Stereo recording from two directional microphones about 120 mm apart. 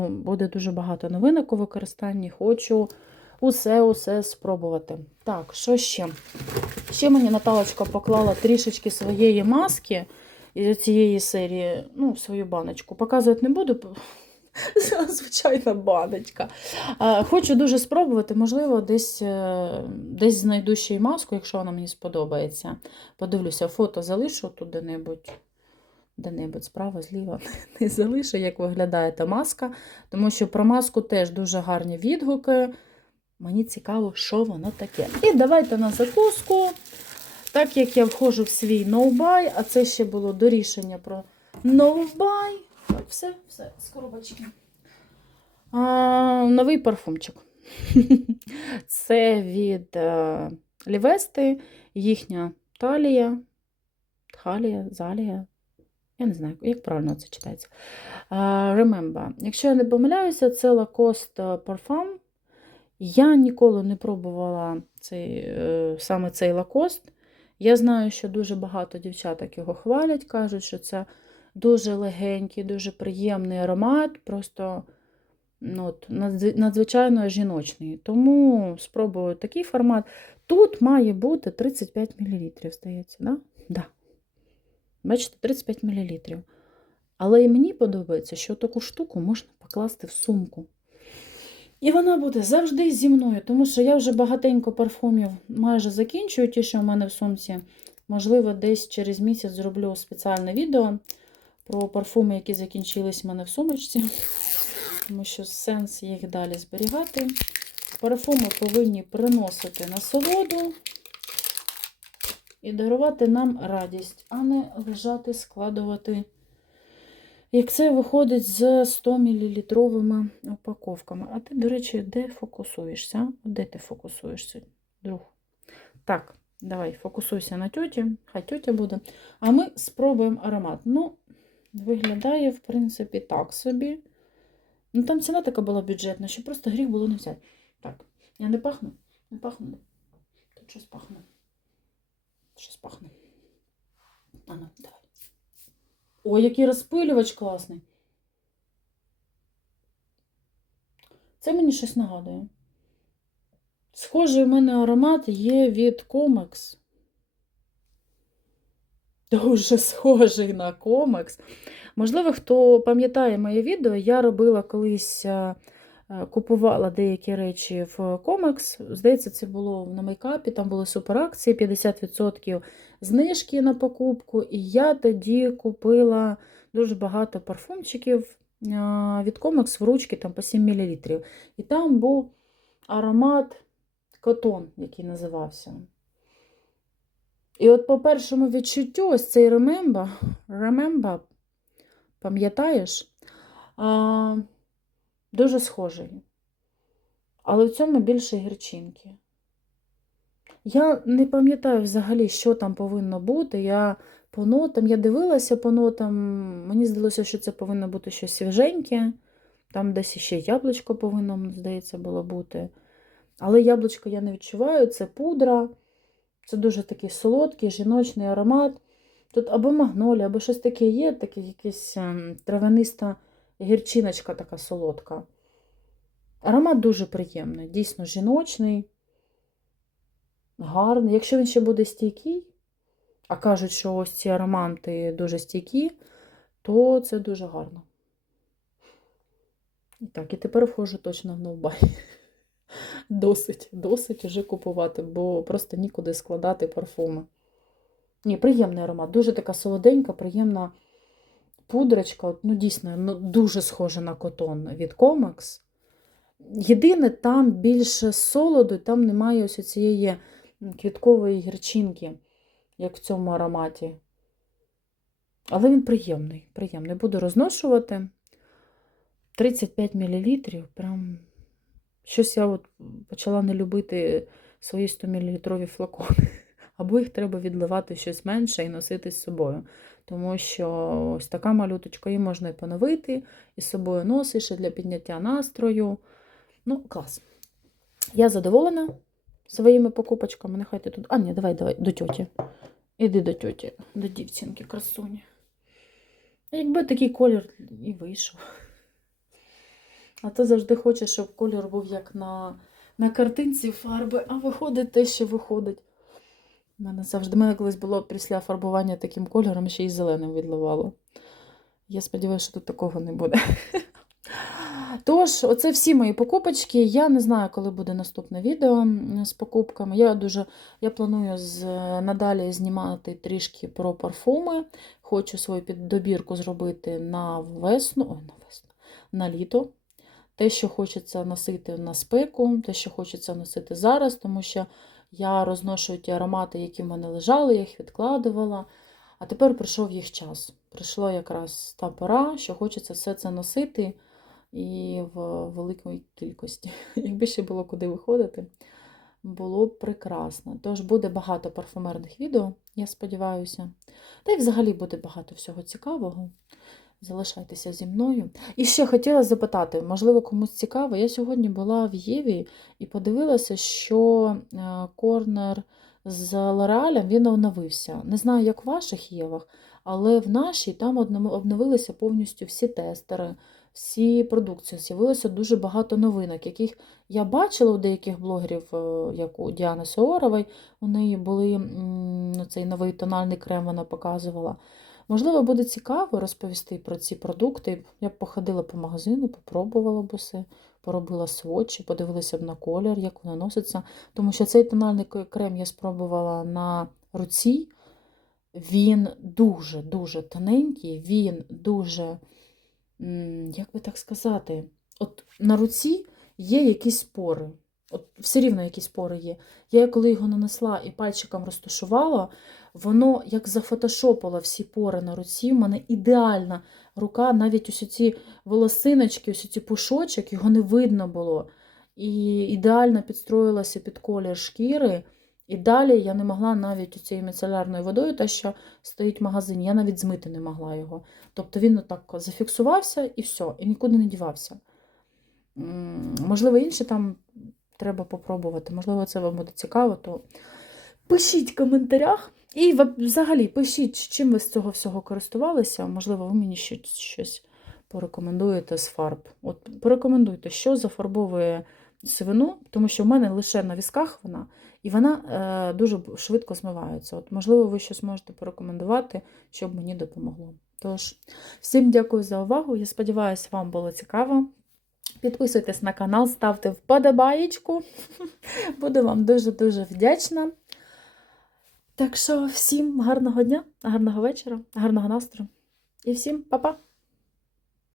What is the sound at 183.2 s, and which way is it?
A woman's voice, 30° left (ahead or behind).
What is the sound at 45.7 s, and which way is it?
Speech, 25° left (ahead or behind).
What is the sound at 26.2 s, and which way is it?
Speech, 25° left (ahead or behind).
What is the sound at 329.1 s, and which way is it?
Speech, 40° left (ahead or behind).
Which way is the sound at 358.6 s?
25° left (ahead or behind).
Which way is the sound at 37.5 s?
Centre (ahead or behind).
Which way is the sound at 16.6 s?
5° right (ahead or behind).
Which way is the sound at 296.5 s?
15° left (ahead or behind).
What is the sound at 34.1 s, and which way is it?
Speech, centre (ahead or behind).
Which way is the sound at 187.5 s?
50° left (ahead or behind).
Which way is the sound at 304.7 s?
40° left (ahead or behind).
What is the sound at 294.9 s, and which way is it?
Speech, 5° right (ahead or behind).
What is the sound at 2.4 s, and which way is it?
Speech, 15° left (ahead or behind).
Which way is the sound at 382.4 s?
40° left (ahead or behind).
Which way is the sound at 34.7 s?
15° right (ahead or behind).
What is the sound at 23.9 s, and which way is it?
Speech, 30° left (ahead or behind).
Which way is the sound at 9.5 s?
5° left (ahead or behind).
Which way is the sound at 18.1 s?
25° left (ahead or behind).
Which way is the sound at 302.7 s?
90° left.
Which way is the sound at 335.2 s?
40° left (ahead or behind).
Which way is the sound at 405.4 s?
30° left (ahead or behind).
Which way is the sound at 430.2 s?
35° left (ahead or behind).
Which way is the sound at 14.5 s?
30° left (ahead or behind).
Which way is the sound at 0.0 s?
20° left (ahead or behind).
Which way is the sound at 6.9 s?
15° right (ahead or behind).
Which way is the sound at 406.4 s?
30° left (ahead or behind).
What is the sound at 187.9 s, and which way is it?
A woman's voice, 35° left (ahead or behind).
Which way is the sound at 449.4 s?
5° left (ahead or behind).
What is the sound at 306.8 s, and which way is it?
Speech, 35° left (ahead or behind).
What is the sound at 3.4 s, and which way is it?
Speech, 25° right (ahead or behind).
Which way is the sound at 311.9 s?
40° left (ahead or behind).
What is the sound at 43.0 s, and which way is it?
Speech, 60° left (ahead or behind).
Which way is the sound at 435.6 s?
30° left (ahead or behind).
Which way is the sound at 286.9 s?
25° left (ahead or behind).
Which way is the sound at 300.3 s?
20° left (ahead or behind).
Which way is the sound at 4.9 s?
5° right (ahead or behind).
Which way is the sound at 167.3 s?
15° left (ahead or behind).